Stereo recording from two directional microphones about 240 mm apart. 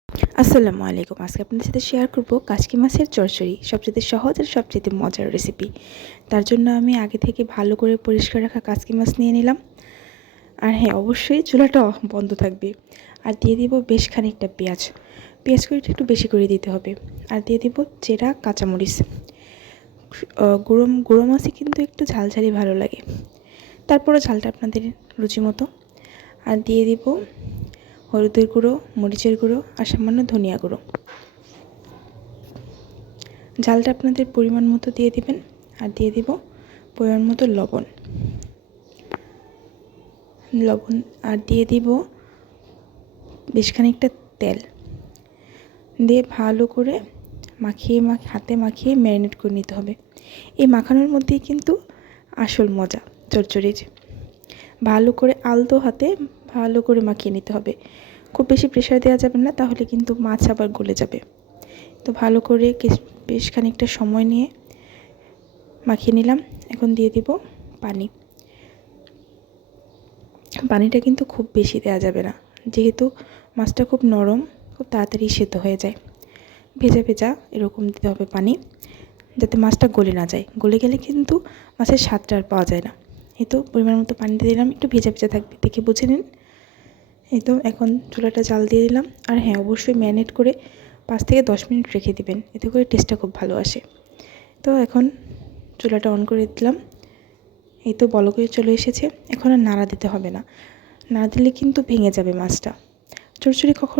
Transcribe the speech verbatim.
আসসালামু আলাইকুম। আজকে আপনাদের সাথে শেয়ার করব কাচকি মাছের চচ্চড়ি, সবচেয়ে সহজ আর সবচেয়ে মজার রেসিপি। তার জন্য আমি আগে থেকে ভালো করে পরিষ্কার রাখা কাচকি মাছ নিয়ে নিলাম। আর হ্যাঁ, অবশ্যই চুলাটা বন্ধ থাকবে। আর দিয়ে দিব বেশ খানিকটা পেঁয়াজ, পেঁয়াজ কুচিটা একটু বেশি করে দিতে হবে। আর দিয়ে দিব চেরা কাঁচামরিচ। গুঁড়ো গুঁড়ো মাছই কিন্তু একটু ঝালঝালি ভালো লাগে, তারপরে ঝালটা আপনাদের রুচি মতো। আর দিয়ে দিব হলুদের গুঁড়ো, মরিচের গুঁড়ো আর সামান্য ধনিয়া গুঁড়ো। ঝালটা আপনাদের পরিমাণ মতো দিয়ে দিবেন। আর দিয়ে দিব পরিমাণ মতো লবণ লবণ আর দিয়ে দিব বেশ খানিকটা তেল দিয়ে ভালো করে মাখিয়ে মাখিয়ে হাতে মাখিয়ে ম্যারিনেট করে নিতে হবে। এই মাখানোর মধ্যেই কিন্তু আসল মজা চচ্চড়ির। ভালো করে আলতো হাতে ভালো করে মাখিয়ে নিতে হবে। খুব বেশি প্রেশার দেওয়া যাবে না, তাহলে কিন্তু মাছ আবার গলে যাবে। তো ভালো করে বেশ খানিকটা সময় নিয়ে মাখিয়ে নিলাম। এখন দিয়ে দিব পানি। পানিটা কিন্তু খুব বেশি দেওয়া যাবে না, যেহেতু মাছটা খুব নরম, খুব তাড়াতাড়ি সেদ্ধ হয়ে যায়। ভেজা ভেজা এরকম দিতে হবে পানি, যাতে মাছটা গলে না যায়। গলে গেলে কিন্তু মাছের স্বাদটা আর পাওয়া যায় না। এই তো পরিমাণ মতো পানি দিয়ে দিলাম, একটু ভেজা ভেজা থাকবে, দেখে বুঝে নিন। এই তো এখন চুলাটা জাল দিয়ে দিলাম। আর হ্যাঁ, অবশ্যই ম্যারিনেট করে পাঁচ থেকে দশ মিনিট রেখে দিবেন, এতে করে টেস্টটা খুব ভালো আসে। তো এখন চুলাটা অন করে দিলাম। এই তো বলক হয়ে চলে এসেছে। এখন আর নাড়া দিতে হবে না, নাড়া দিলে কিন্তু ভেঙে যাবে মাছটা। চচ্চড়ি কখনো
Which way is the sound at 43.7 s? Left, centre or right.
Right.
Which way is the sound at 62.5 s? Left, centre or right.
Right.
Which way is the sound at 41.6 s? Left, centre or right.
Right.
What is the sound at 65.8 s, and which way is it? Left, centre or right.
Speech, right.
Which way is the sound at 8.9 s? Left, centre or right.
Right.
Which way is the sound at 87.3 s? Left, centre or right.
Right.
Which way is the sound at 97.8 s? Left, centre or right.
Right.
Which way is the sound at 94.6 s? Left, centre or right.
Right.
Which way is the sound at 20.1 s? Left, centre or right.
Right.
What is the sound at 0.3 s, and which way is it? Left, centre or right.
Speech, right.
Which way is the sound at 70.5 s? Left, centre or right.
Right.